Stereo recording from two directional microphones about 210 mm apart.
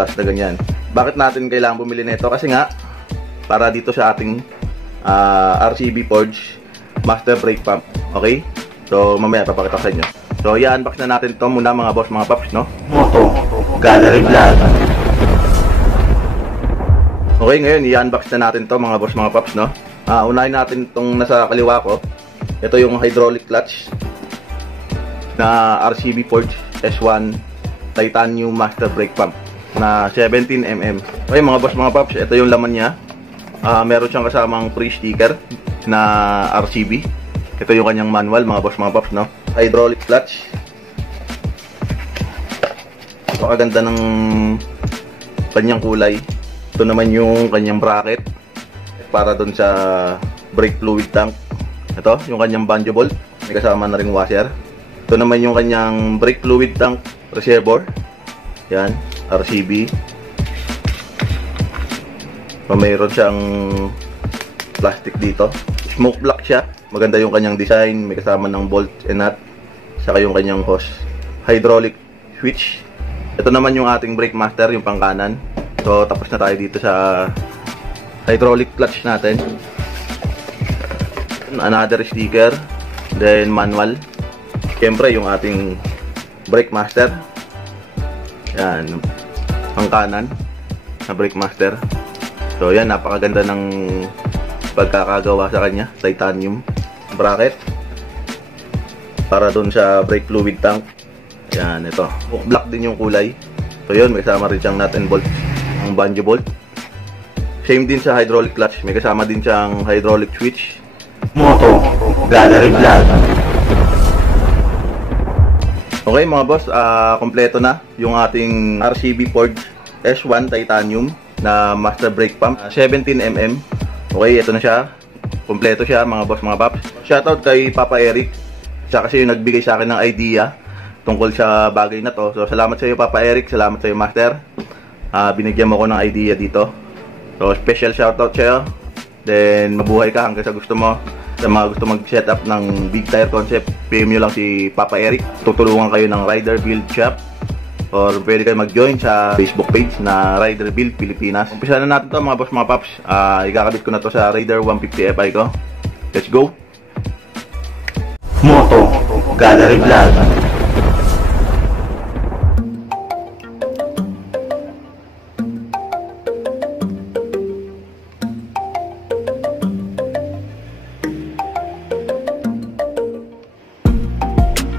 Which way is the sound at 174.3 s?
Centre (ahead or behind).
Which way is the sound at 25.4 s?
10° right (ahead or behind).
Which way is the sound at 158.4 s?
Centre (ahead or behind).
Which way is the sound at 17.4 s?
10° right (ahead or behind).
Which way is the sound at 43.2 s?
Centre (ahead or behind).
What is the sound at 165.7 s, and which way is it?
Music, 5° right (ahead or behind).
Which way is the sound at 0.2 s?
15° right (ahead or behind).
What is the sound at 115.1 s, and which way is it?
Speech, 5° right (ahead or behind).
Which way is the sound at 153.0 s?
10° right (ahead or behind).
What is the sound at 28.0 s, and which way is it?
A man's voice, 15° right (ahead or behind).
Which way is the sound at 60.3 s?
5° right (ahead or behind).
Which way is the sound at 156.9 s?
5° right (ahead or behind).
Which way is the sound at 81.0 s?
5° right (ahead or behind).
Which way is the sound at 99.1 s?
5° right (ahead or behind).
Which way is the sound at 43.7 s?
15° right (ahead or behind).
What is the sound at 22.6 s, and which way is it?
Speech, 25° right (ahead or behind).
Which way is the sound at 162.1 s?
5° right (ahead or behind).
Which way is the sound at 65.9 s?
15° right (ahead or behind).